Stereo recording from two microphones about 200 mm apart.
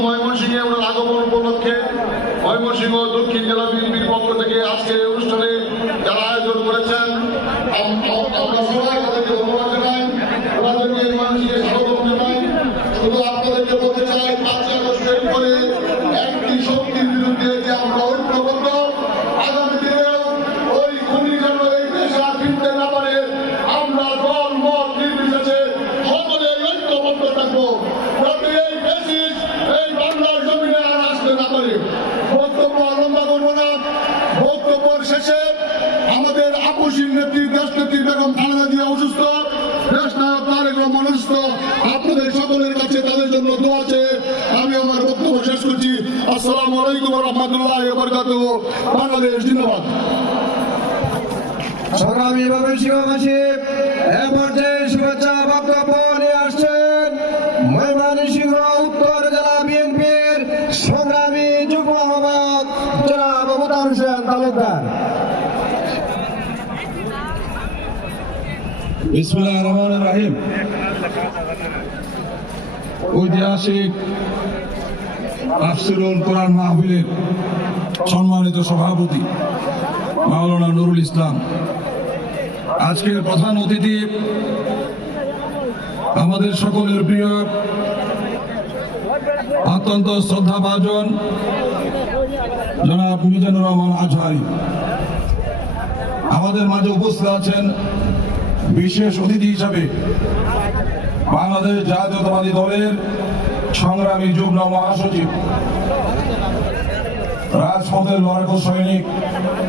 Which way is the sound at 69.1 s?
45° right (ahead or behind).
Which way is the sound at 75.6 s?
55° right (ahead or behind).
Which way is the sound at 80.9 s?
Centre (ahead or behind).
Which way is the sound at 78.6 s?
10° right (ahead or behind).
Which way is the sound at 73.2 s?
55° right (ahead or behind).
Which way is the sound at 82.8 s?
15° left (ahead or behind).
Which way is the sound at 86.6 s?
5° left (ahead or behind).